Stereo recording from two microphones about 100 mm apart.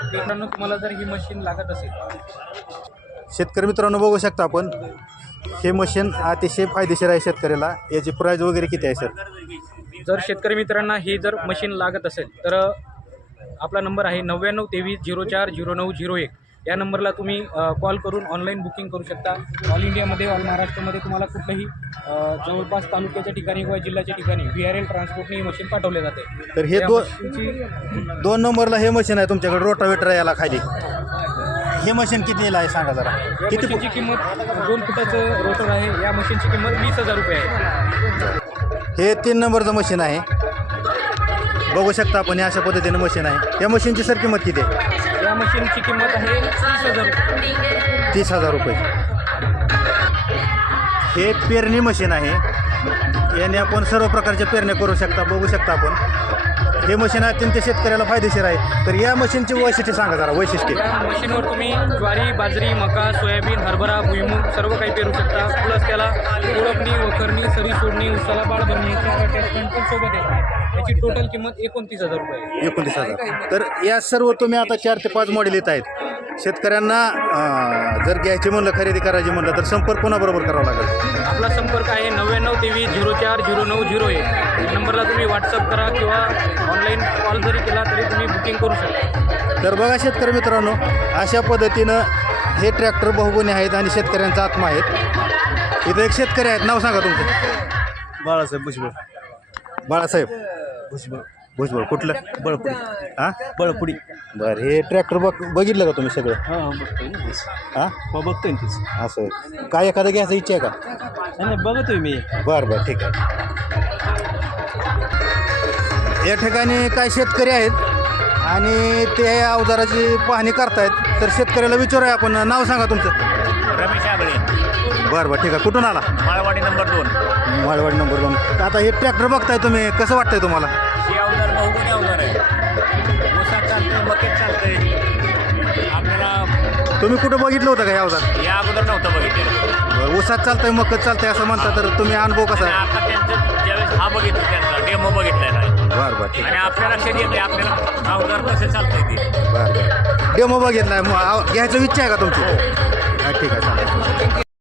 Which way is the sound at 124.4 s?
30° right (ahead or behind).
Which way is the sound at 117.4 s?
5° right (ahead or behind).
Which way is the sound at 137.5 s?
10° right (ahead or behind).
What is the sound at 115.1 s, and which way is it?
Music, 25° right (ahead or behind).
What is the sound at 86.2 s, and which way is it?
Speech, 20° right (ahead or behind).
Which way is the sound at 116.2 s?
25° right (ahead or behind).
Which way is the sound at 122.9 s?
25° right (ahead or behind).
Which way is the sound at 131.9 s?
45° left (ahead or behind).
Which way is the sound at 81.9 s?
15° left (ahead or behind).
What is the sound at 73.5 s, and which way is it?
Speech, 20° right (ahead or behind).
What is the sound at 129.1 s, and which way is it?
Speech, 10° right (ahead or behind).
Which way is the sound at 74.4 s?
10° right (ahead or behind).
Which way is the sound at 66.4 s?
Centre (ahead or behind).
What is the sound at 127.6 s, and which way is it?
Speech, 20° right (ahead or behind).